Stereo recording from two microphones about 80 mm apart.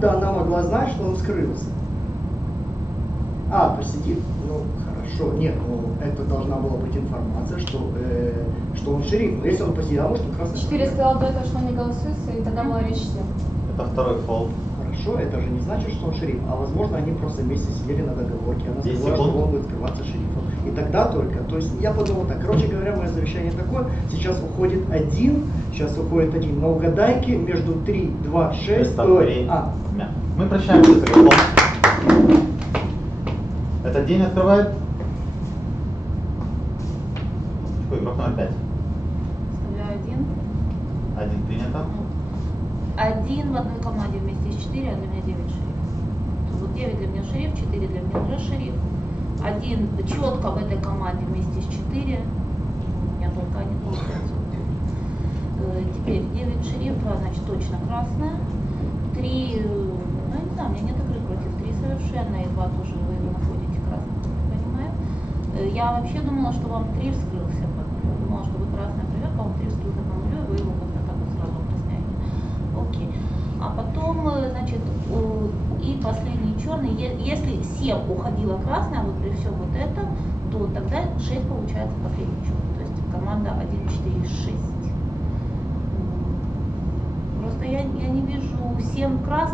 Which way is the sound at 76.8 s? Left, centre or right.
Centre.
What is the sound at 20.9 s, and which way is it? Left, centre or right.
A man's voice, centre.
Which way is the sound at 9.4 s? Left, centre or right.
Centre.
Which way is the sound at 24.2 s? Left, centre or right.
Left.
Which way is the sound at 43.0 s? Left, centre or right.
Centre.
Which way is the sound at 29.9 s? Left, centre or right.
Centre.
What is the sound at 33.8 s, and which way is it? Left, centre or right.
A man's voice, centre.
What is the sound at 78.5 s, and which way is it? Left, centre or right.
A woman's voice, centre.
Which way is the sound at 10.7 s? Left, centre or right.
Centre.